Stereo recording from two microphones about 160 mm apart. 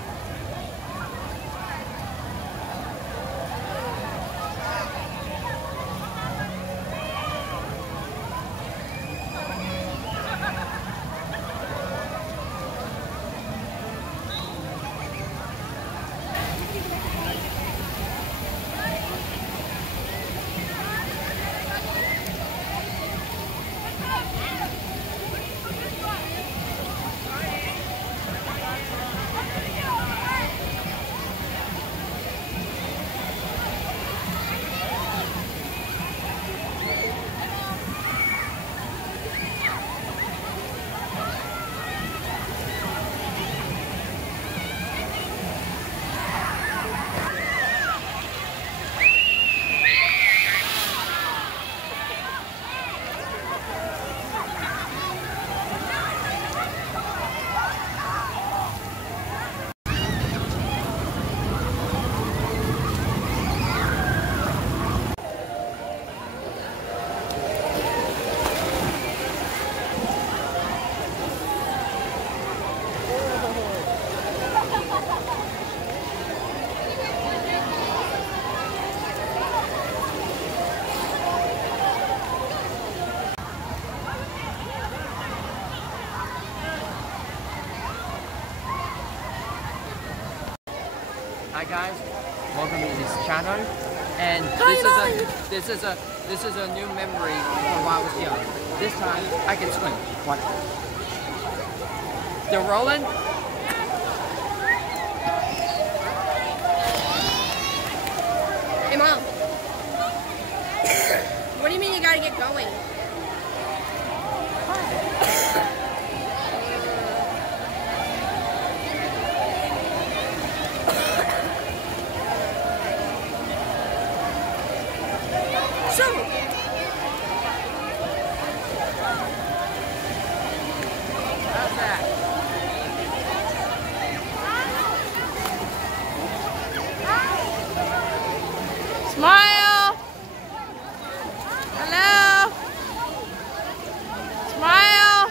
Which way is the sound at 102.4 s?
Centre (ahead or behind).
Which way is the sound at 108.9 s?
80° right.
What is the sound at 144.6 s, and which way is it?
Meow, centre (ahead or behind).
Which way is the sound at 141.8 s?
Centre (ahead or behind).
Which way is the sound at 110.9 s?
75° right (ahead or behind).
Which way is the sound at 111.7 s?
85° right.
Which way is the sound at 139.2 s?
Centre (ahead or behind).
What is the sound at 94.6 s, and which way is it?
Speech, 25° right (ahead or behind).